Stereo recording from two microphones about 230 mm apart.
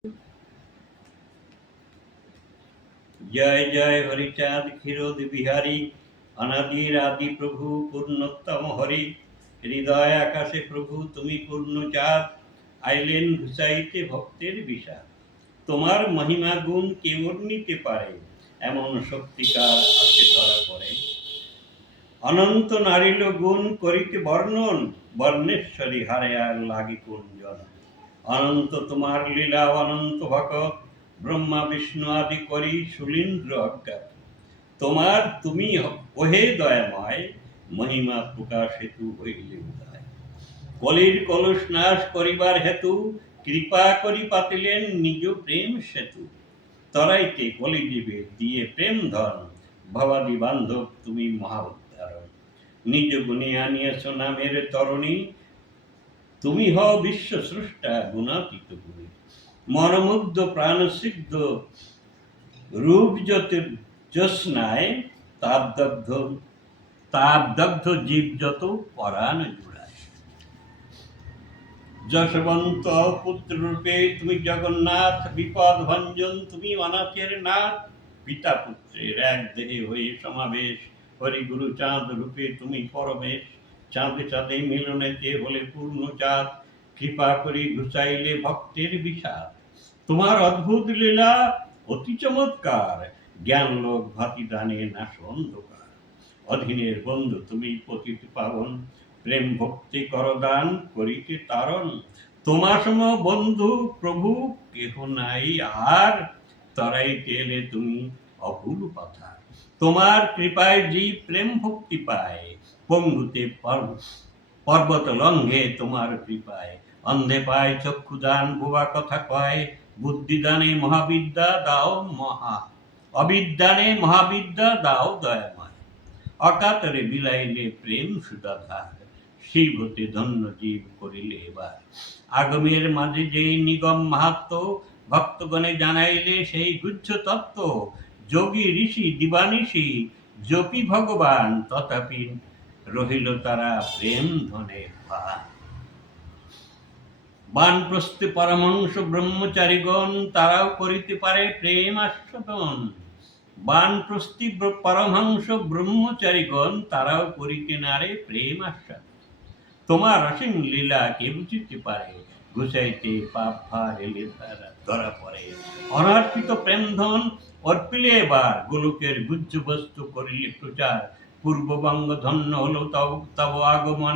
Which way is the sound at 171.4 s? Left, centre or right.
Centre.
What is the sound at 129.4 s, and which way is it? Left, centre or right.
A man's voice, centre.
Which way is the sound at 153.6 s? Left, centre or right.
Centre.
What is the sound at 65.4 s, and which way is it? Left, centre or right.
Speech, centre.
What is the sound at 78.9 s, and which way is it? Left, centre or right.
A man's voice, centre.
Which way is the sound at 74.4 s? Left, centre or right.
Centre.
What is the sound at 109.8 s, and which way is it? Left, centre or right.
A man's voice, centre.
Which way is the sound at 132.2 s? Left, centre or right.
Centre.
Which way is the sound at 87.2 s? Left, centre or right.
Centre.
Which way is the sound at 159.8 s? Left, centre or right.
Centre.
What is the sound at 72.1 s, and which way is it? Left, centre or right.
Speech, centre.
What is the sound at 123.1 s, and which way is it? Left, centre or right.
A man's voice, centre.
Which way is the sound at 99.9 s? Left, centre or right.
Centre.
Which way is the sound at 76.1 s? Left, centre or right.
Centre.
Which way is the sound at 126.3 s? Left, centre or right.
Centre.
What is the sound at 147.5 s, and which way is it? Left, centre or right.
A man's voice, centre.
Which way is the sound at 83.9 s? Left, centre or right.
Centre.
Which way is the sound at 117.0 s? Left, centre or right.
Centre.